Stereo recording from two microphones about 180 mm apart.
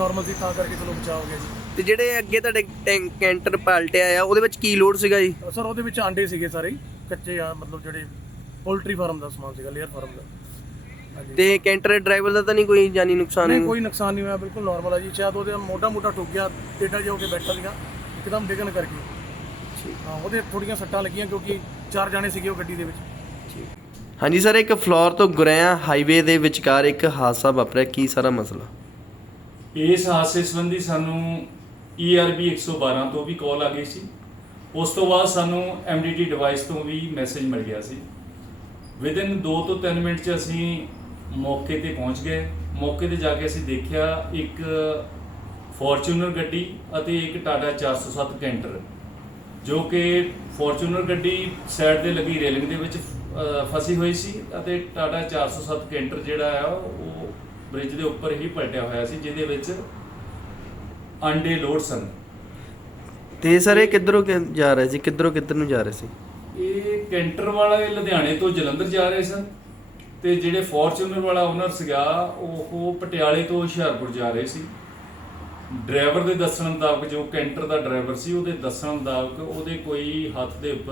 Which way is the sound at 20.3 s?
20° right (ahead or behind).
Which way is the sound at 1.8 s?
5° right (ahead or behind).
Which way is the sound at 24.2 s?
Centre (ahead or behind).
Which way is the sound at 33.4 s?
10° right (ahead or behind).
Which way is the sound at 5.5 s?
20° right (ahead or behind).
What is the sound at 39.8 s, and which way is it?
A man's voice, 10° right (ahead or behind).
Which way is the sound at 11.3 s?
Centre (ahead or behind).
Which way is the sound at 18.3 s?
20° right (ahead or behind).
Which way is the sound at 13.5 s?
15° right (ahead or behind).